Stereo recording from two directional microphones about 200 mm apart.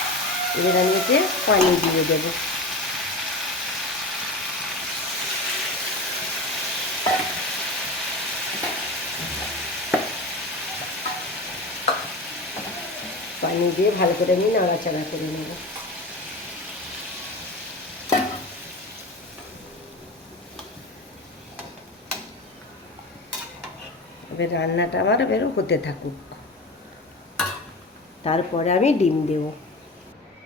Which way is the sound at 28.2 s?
30° left (ahead or behind).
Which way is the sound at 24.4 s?
65° left (ahead or behind).